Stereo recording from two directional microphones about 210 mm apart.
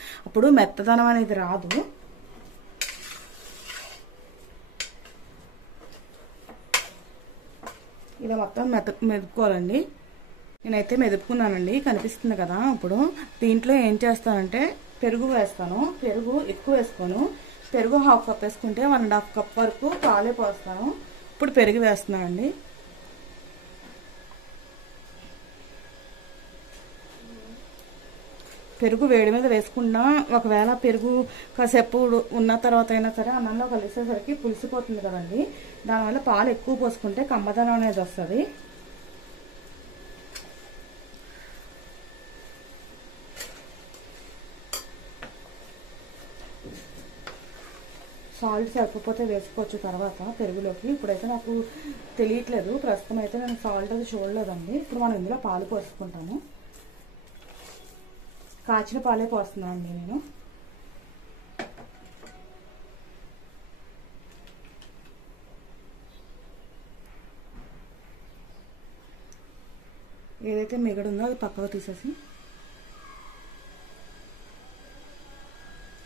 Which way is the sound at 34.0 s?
45° right (ahead or behind).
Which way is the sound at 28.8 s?
55° right (ahead or behind).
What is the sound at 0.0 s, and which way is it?
Speech, 55° right (ahead or behind).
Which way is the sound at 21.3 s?
50° right (ahead or behind).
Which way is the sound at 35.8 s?
50° right (ahead or behind).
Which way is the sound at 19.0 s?
55° right (ahead or behind).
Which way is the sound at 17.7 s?
55° right (ahead or behind).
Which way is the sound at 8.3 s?
50° right (ahead or behind).